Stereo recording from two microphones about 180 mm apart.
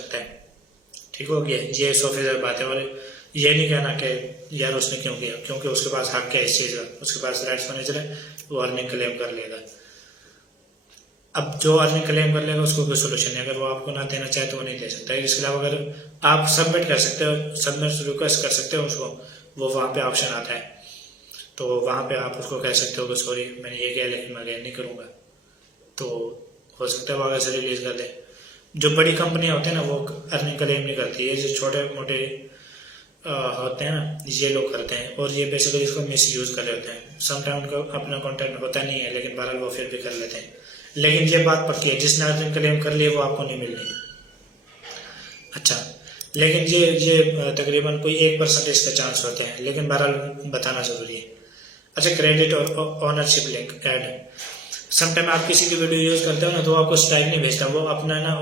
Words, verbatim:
सकता है। ठीक हो गया, ये सौ फीसद बात है। और ये नहीं कहना कि यार उसने क्यों किया, क्योंकि उसके पास हक है इस चीज़ का, उसके पास राइट्स मैनेजर है, वो अर्निंग क्लेम कर लेगा। अब जो अर्निंग क्लेम कर लेगा उसको कोई सोल्यूशन नहीं, अगर वो आपको ना देना चाहे तो वो नहीं दे सकता। इसके अलावा अगर आप सबमिट कर सकते हो, सबमिट रिक्वेस्ट कर सकते हो उसको, वो वहाँ पे ऑप्शन आता है, तो वहाँ पे आप उसको कह सकते हो कि सॉरी मैंने ये किया लेकिन मैं नहीं करूँगा, तो हो सकता है वो आगे से रिलीज कर दे। जो बड़ी कंपनियाँ होती हैं ना वो अर्निंग क्लेम नहीं करती है, जो छोटे मोटे होते हैं ना ये लोग करते हैं, और ये बेसिकली इसको मिस यूज़ कर रहे होते हैं। समटाइम उनका अपना कंटेंट होता नहीं है लेकिन बहरहाल वो फिर भी कर लेते हैं। लेकिन ये बात पक्की है, जिसने अर्निंग क्लेम कर लिए वो आपको नहीं मिलनी। अच्छा, लेकिन ये ये तकरीबन कोई एक परसेंट इसका चांस होता है, लेकिन बहरहाल बताना जरूरी है। अच्छा, क्रेडिट और ओनरशिप लिंक ऐड, समटाइम आप किसी की वीडियो यूज़ करते हो ना तो आपको स्ट्राइक नहीं भेजता, वो अपना ना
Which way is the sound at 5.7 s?
15° right (ahead or behind).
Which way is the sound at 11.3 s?
10° right (ahead or behind).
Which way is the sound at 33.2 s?
15° right (ahead or behind).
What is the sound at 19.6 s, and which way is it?
A man's voice, 15° right (ahead or behind).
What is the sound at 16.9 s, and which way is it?
A man's voice, 10° right (ahead or behind).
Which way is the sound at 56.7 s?
25° right (ahead or behind).